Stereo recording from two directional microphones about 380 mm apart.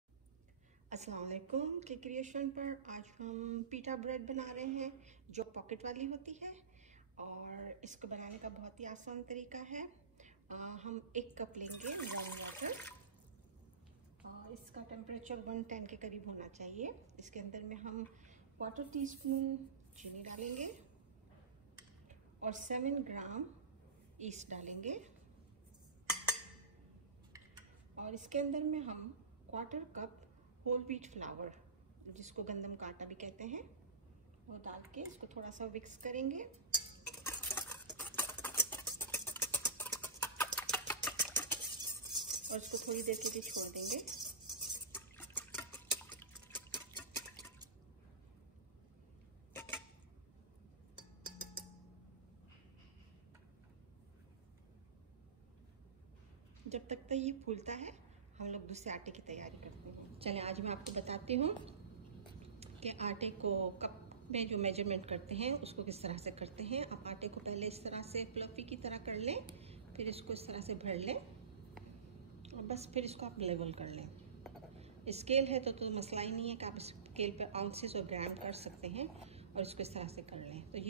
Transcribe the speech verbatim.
अस्सलाम वालेकुम के क्रिएशन पर आज हम पीटा ब्रेड बना रहे हैं जो पॉकेट वाली होती है और इसको बनाने का बहुत ही आसान तरीका है। आ, हम एक कप लेंगे वार्म वाटर और इसका टेम्परेचर वन टेन के करीब होना चाहिए। इसके अंदर में हम क्वार्टर टी स्पून चीनी डालेंगे और सेवन ग्राम ईस्ट डालेंगे और इसके अंदर में हम quarter cup whole wheat flour जिसको गंदम का आटा भी कहते हैं वो डाल के इसको थोड़ा सा मिक्स करेंगे। और इसको थोड़ी देर के लिए छोड़ देंगे। जब तक तक ये फूलता है हम लोग दूसरे आटे की तैयारी करते हैं। चलिए आज मैं आपको बताती हूँ कि आटे को कप में जो मेजरमेंट करते हैं उसको किस तरह से करते हैं। आप आटे को पहले इस तरह से फ्लफी की तरह कर लें, फिर इसको इस तरह से भर लें और बस फिर इसको आप लेवल कर लें। स्केल है तो तो मसला ही नहीं है कि आप स्केल पर आउंसेस और ग्राम कर सकते हैं और इसको इस तरह से कर लें। तो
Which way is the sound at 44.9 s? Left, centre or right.
Centre.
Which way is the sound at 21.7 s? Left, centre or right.
Centre.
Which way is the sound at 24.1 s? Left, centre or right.
Centre.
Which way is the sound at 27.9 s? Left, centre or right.
Centre.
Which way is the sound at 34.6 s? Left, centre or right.
Centre.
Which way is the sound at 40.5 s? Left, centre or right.
Centre.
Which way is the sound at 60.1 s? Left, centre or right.
Centre.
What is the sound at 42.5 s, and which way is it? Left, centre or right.
Speech, centre.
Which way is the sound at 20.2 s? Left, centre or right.
Centre.